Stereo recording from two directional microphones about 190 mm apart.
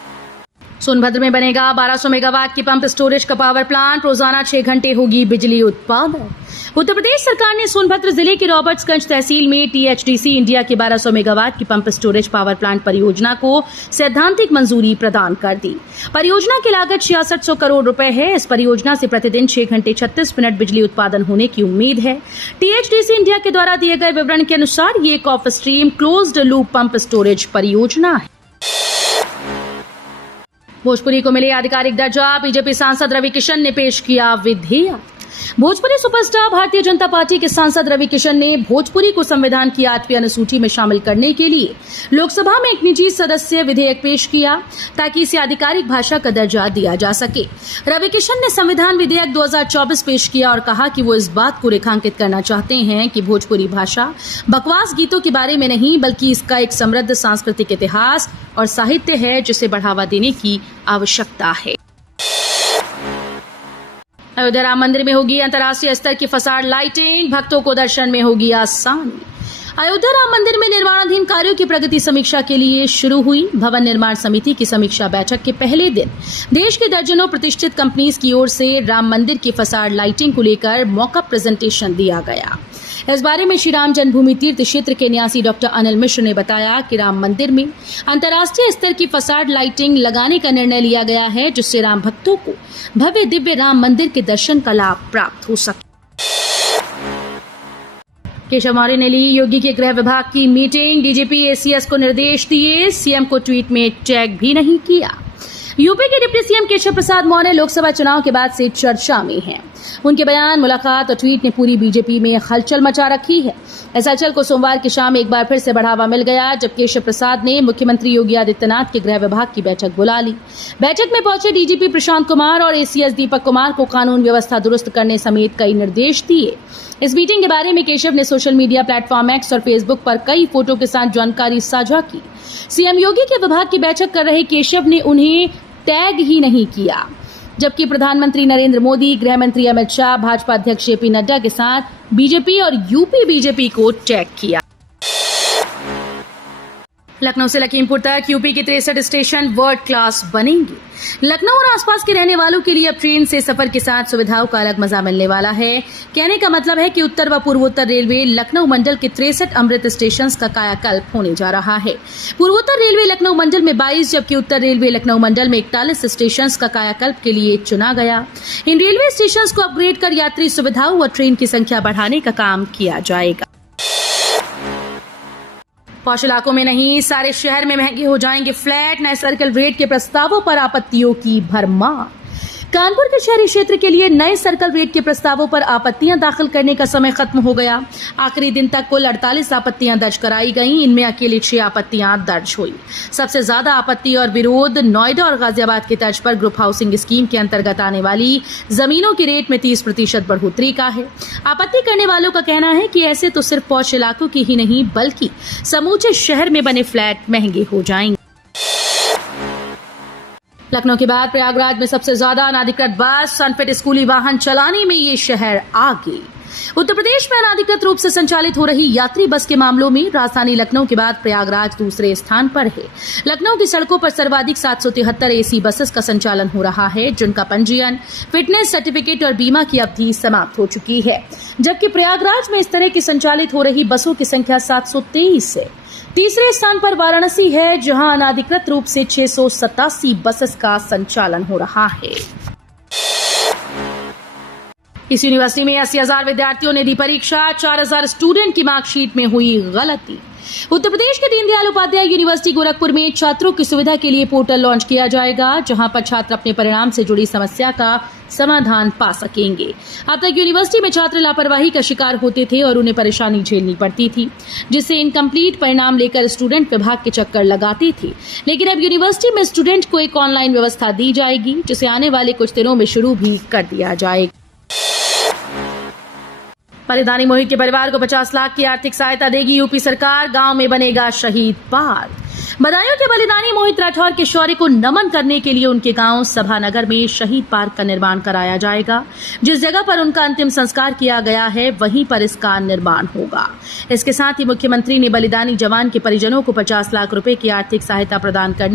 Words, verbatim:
सोनभद्र में बनेगा बारह सौ मेगावाट की पंप स्टोरेज का पावर प्लांट। रोजाना छह घंटे होगी बिजली उत्पादन। उत्तर प्रदेश सरकार ने सोनभद्र जिले के रॉबर्ट्सगंज तहसील में टीएचडीसी इंडिया के बारह सौ मेगावाट की पंप स्टोरेज पावर प्लांट परियोजना को सैद्धांतिक मंजूरी प्रदान कर दी। परियोजना की लागत छियासठ सौ करोड़ रुपए है। इस परियोजना से प्रतिदिन छह घंटे छत्तीस मिनट बिजली उत्पादन होने की उम्मीद है। टीएचडीसी इंडिया के द्वारा दिए गए विवरण के अनुसार ये एक of stream closed loop pump storage परियोजना है। भोजपुरी को मिले आधिकारिक दर्जा। बीजेपी सांसद रवि किशन ने पेश किया विधेयक। भोजपुरी सुपरस्टार भारतीय जनता पार्टी के सांसद रवि किशन ने भोजपुरी को संविधान की आठवीं अनुसूची में शामिल करने के लिए लोकसभा में एक निजी सदस्य विधेयक पेश किया ताकि इसे आधिकारिक भाषा का दर्जा दिया जा सके। रवि किशन ने संविधान विधेयक दो हज़ार चौबीस पेश किया और कहा कि वो इस बात को रेखांकित करना चाहते हैं कि भोजपुरी भाषा बकवास गीतों के बारे में नहीं बल्कि इसका एक समृद्ध सांस्कृतिक इतिहास और साहित्य है जिसे बढ़ावा देने की आवश्यकता है। अयोध्या राम मंदिर में होगी अंतर्राष्ट्रीय स्तर की फसाड लाइटिंग। भक्तों को दर्शन में होगी आसानी। अयोध्या राम मंदिर में निर्माणाधीन कार्यों की प्रगति समीक्षा के लिए शुरू हुई भवन निर्माण समिति की समीक्षा बैठक के पहले दिन देश के दर्जनों प्रतिष्ठित कंपनीज की ओर से राम मंदिर की फसाड लाइटिंग को लेकर मॉकअप प्रेजेंटेशन दिया गया। इस बारे में श्री राम जन्मभूमि तीर्थ क्षेत्र के न्यासी डॉक्टर अनिल मिश्र ने बताया कि राम मंदिर में अंतर्राष्ट्रीय स्तर की फसाड लाइटिंग लगाने का निर्णय लिया गया है जिससे राम भक्तों को भव्य दिव्य राम मंदिर के दर्शन का लाभ प्राप्त हो सके। केशव मौर्य ने ली योगी के गृह विभाग की मीटिंग। डीजीपी एसीएस को निर्देश दिए। सीएम को ट्वीट में टैग भी नहीं किया। यूपी के डिप्टी सीएम केशव प्रसाद मौर्य लोकसभा चुनाव के बाद से चर्चा में हैं। उनके बयान, मुलाकात और ट्वीट ने पूरी बीजेपी में हलचल मचा रखी है। इस हलचल को सोमवार की शाम एक बार फिर से बढ़ावा मिल गया जब केशव प्रसाद ने मुख्यमंत्री योगी आदित्यनाथ के गृह विभाग की बैठक बुला ली। बैठक में पहुंचे डीजीपी प्रशांत कुमार और एसीएस दीपक कुमार को कानून व्यवस्था दुरुस्त करने समेत कई निर्देश दिए। इस मीटिंग के बारे में केशव ने सोशल मीडिया प्लेटफॉर्म एक्स और फेसबुक पर कई फोटो के साथ जानकारी साझा की। सीएम योगी के विभाग की बैठक कर रहे केशव ने उन्हें टैग ही नहीं किया, जबकि प्रधानमंत्री नरेंद्र मोदी, गृह मंत्री अमित शाह, भाजपा अध्यक्ष जेपी नड्डा के साथ बीजेपी और यूपी बीजेपी को टैग किया। लखनऊ से लखीमपुर तक यूपी के तिरसठ स्टेशन वर्ल्ड क्लास बनेंगे। लखनऊ और आसपास के रहने वालों के लिए अब ट्रेन से सफर के साथ सुविधाओं का अलग मजा मिलने वाला है। कहने का मतलब है कि उत्तर व पूर्वोत्तर रेलवे लखनऊ मंडल के तिरसठ अमृत स्टेशन का कायाकल्प होने जा रहा है। पूर्वोत्तर रेलवे लखनऊ मंडल में बाईस जबकि उत्तर रेलवे लखनऊ मंडल में इकतालीस स्टेशन का कायाकल्प के लिए चुना गया। इन रेलवे स्टेशन को अपग्रेड कर यात्री सुविधाओं व ट्रेन की संख्या बढ़ाने का काम किया जाएगा। पॉश इलाकों में नहीं, सारे शहर में महंगे हो जाएंगे फ्लैट। नए सर्कल रेट के प्रस्तावों पर आपत्तियों की भरमार। कानपुर के शहरी क्षेत्र के लिए नए सर्कल रेट के प्रस्तावों पर आपत्तियां दाखिल करने का समय खत्म हो गया। आखिरी दिन तक कुल अड़तालीस आपत्तियां दर्ज कराई गईं। इनमें अकेले छह आपत्तियां दर्ज हुई। सबसे ज्यादा आपत्ति और विरोध नोएडा और गाजियाबाद की तर्ज पर ग्रुप हाउसिंग स्कीम के अंतर्गत आने वाली जमीनों के रेट में तीस प्रतिशत बढ़ोतरी का है। आपत्ति करने वालों का कहना है कि ऐसे तो सिर्फ पॉश इलाकों की ही नहीं बल्कि समूचे शहर में बने फ्लैट महंगे हो जाएंगे। लखनऊ के बाद प्रयागराज में सबसे ज्यादा अनाधिकृत बस अनफिट स्कूली वाहन चलाने में ये शहर आगे। उत्तर प्रदेश में अनाधिकृत रूप से संचालित हो रही यात्री बस के मामलों में राजधानी लखनऊ के बाद प्रयागराज दूसरे स्थान पर है। लखनऊ की सड़कों पर सर्वाधिक सात सौ तिहत्तर एसी बसेस का संचालन हो रहा है जिनका पंजीयन, फिटनेस सर्टिफिकेट और बीमा की अवधि समाप्त हो चुकी है, जबकि प्रयागराज में इस तरह की संचालित हो रही बसों की संख्या सात सौ तेईस है। तीसरे स्थान पर वाराणसी है जहां अनाधिकृत रूप से छह सौ सतासी बसेस का संचालन हो रहा है। इस यूनिवर्सिटी में अस्सी हजार विद्यार्थियों ने दी परीक्षा। चार हजार स्टूडेंट की मार्कशीट में हुई गलती। उत्तर प्रदेश के दीनदयाल उपाध्याय यूनिवर्सिटी गोरखपुर में छात्रों की सुविधा के लिए पोर्टल लॉन्च किया जाएगा जहां पर छात्र अपने परिणाम से जुड़ी समस्या का समाधान पा सकेंगे। अब तक यूनिवर्सिटी में छात्र लापरवाही का शिकार होते थे और उन्हें परेशानी झेलनी पड़ती थी जिससे इनकम्प्लीट परिणाम लेकर स्टूडेंट विभाग के चक्कर लगाते थे, लेकिन अब यूनिवर्सिटी में स्टूडेंट को एक ऑनलाइन व्यवस्था दी जाएगी जिसे आने वाले कुछ दिनों में शुरू भी कर दिया जाएगा। बलिदानी मोहित के परिवार को पचास लाख की आर्थिक सहायता देगी यूपी सरकार। गांव में बनेगा शहीद पार्क। बदायूं के बलिदानी मोहित राठौर के शौर्य को नमन करने के लिए उनके गांव सभानगर में शहीद पार्क का निर्माण कराया जाएगा। जिस जगह पर उनका अंतिम संस्कार किया गया है वहीं पर इसका निर्माण होगा। इसके साथ ही मुख्यमंत्री ने बलिदानी जवान के परिजनों को पचास लाख रुपए की आर्थिक सहायता प्रदान करने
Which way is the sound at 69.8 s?
15° left (ahead or behind).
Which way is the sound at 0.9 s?
10° left (ahead or behind).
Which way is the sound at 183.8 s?
15° left (ahead or behind).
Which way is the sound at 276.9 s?
10° left (ahead or behind).